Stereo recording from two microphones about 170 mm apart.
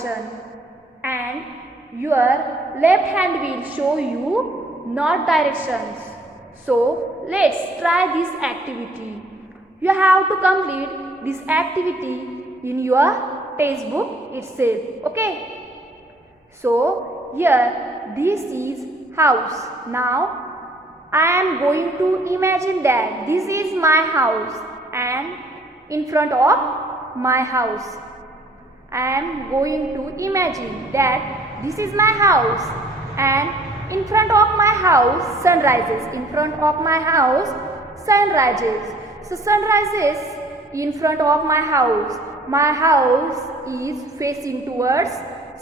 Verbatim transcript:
and your left hand will show you north directions. So let's try this activity. You have to complete this activity in your textbook itself. Okay. So here this is house. Now I am going to imagine that this is my house and in front of my house I am going to imagine that this is my house and in front of my house sun rises. In front of my house sun rises. So sun rises in front of my house. My house is facing towards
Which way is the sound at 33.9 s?
20° right (ahead or behind).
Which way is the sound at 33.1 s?
15° right (ahead or behind).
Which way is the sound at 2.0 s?
15° right (ahead or behind).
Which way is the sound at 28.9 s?
15° right (ahead or behind).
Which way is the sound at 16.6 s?
15° right (ahead or behind).